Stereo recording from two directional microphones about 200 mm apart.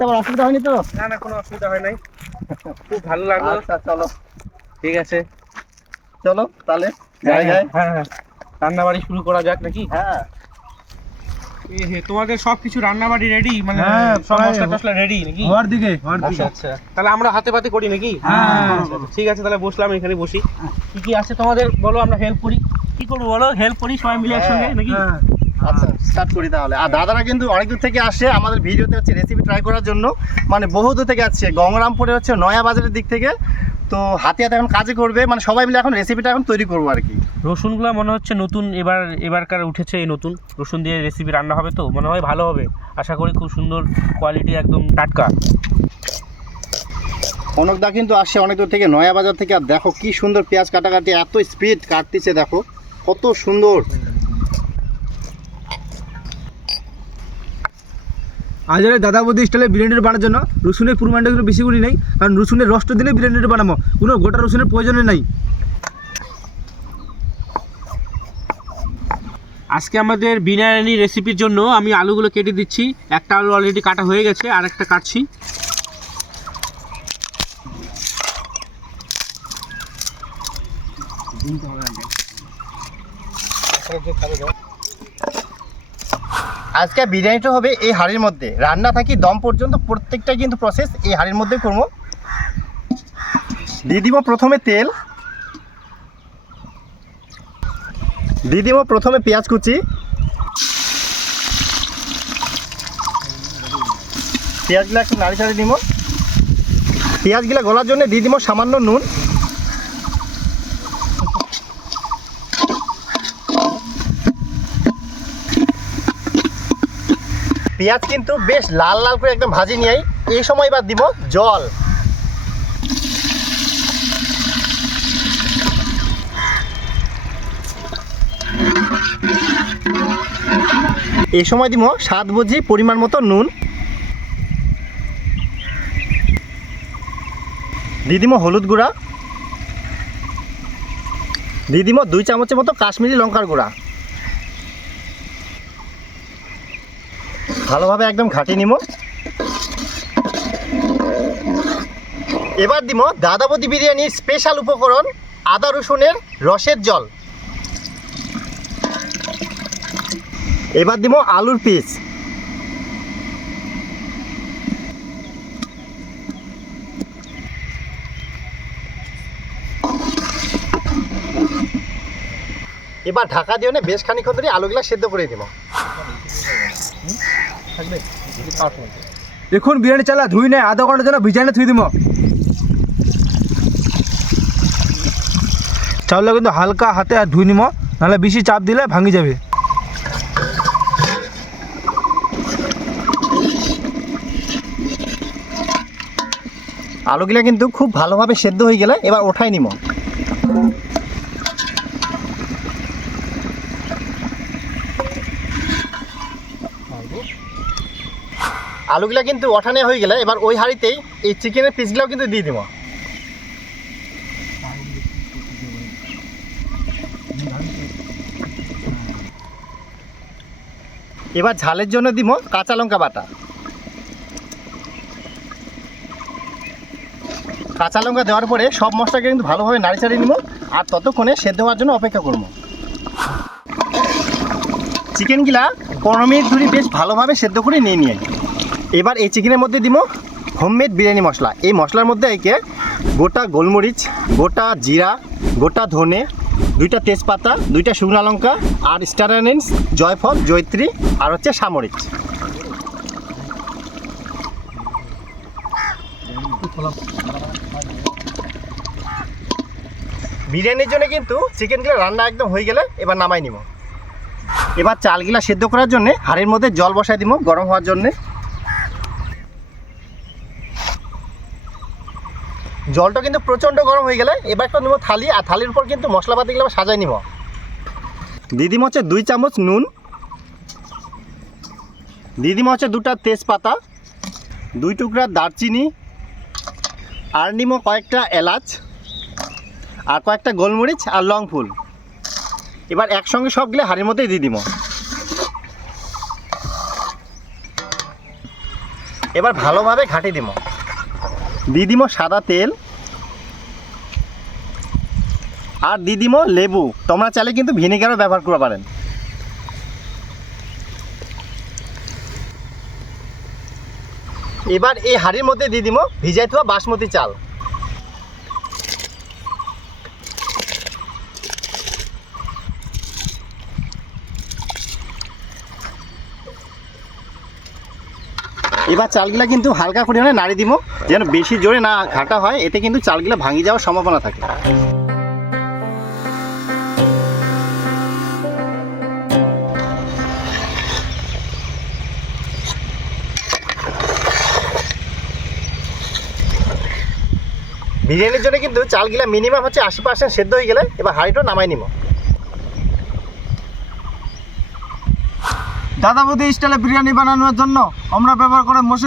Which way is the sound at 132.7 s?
20° right (ahead or behind).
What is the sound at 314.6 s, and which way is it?
Speech, centre (ahead or behind).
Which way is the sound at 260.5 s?
10° right (ahead or behind).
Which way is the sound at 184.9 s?
35° right (ahead or behind).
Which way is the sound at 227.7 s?
Centre (ahead or behind).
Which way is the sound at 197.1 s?
5° left (ahead or behind).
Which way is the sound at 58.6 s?
10° right (ahead or behind).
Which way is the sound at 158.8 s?
30° right (ahead or behind).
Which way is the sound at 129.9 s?
20° right (ahead or behind).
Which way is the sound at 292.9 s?
5° right (ahead or behind).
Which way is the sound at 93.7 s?
10° right (ahead or behind).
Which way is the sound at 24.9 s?
15° right (ahead or behind).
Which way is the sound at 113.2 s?
25° right (ahead or behind).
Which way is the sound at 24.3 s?
35° right (ahead or behind).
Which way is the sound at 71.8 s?
Centre (ahead or behind).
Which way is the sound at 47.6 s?
50° right (ahead or behind).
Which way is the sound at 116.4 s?
15° right (ahead or behind).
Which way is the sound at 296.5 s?
15° right (ahead or behind).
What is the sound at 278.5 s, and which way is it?
Speech, 25° right (ahead or behind).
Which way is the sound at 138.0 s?
10° right (ahead or behind).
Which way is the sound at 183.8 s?
15° right (ahead or behind).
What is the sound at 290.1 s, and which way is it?
Speech, 10° left (ahead or behind).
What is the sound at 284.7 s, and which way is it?
Speech, 15° left (ahead or behind).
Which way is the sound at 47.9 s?
50° right (ahead or behind).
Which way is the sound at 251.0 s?
5° right (ahead or behind).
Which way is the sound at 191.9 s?
15° right (ahead or behind).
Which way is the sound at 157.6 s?
20° right (ahead or behind).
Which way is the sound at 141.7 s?
25° right (ahead or behind).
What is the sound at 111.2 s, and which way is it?
Rodents, 20° right (ahead or behind).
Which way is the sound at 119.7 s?
5° right (ahead or behind).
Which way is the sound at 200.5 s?
15° right (ahead or behind).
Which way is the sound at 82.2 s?
5° left (ahead or behind).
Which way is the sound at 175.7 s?
Centre (ahead or behind).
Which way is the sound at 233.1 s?
Centre (ahead or behind).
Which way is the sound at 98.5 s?
15° right (ahead or behind).